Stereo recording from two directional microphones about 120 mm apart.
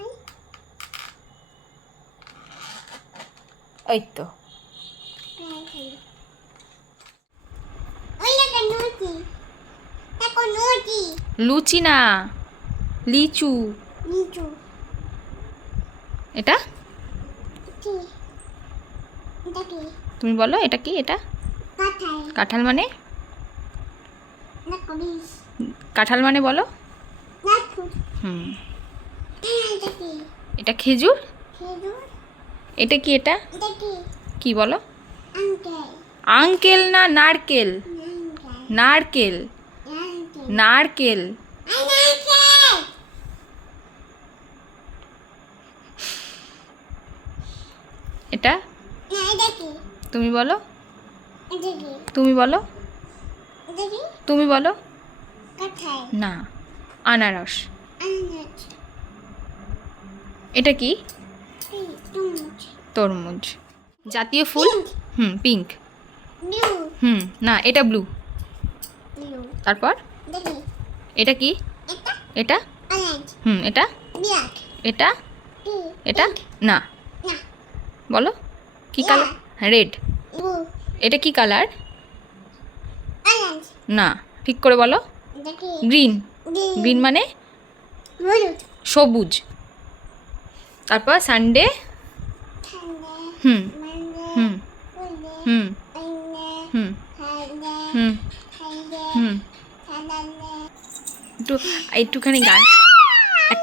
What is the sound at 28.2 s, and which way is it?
A woman's voice, 5° left (ahead or behind).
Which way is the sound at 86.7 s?
Centre (ahead or behind).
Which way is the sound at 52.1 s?
15° left (ahead or behind).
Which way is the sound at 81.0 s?
5° right (ahead or behind).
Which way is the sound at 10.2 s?
30° left (ahead or behind).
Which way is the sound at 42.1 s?
40° left (ahead or behind).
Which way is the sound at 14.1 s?
25° left (ahead or behind).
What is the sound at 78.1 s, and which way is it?
A child's voice, centre (ahead or behind).